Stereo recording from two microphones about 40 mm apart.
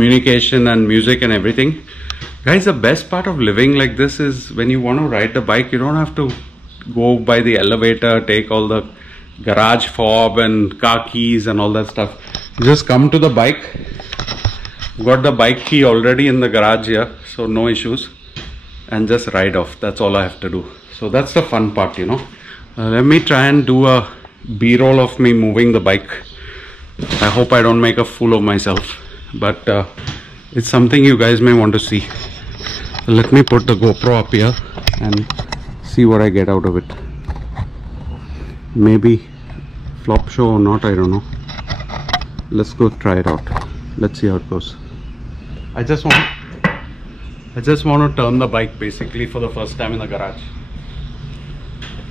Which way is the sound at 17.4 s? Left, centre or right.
Left.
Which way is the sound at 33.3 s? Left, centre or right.
Left.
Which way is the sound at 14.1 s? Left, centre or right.
Left.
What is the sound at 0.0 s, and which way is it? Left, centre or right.
Speech, left.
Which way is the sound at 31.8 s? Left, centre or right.
Left.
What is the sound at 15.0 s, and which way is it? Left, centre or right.
Speech, left.